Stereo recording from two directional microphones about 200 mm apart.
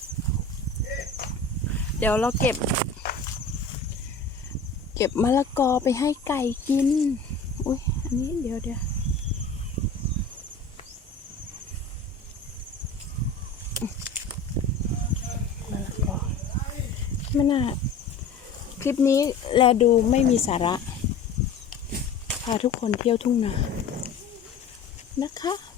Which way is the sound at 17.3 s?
25° left (ahead or behind).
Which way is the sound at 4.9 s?
15° left (ahead or behind).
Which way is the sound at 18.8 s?
15° left (ahead or behind).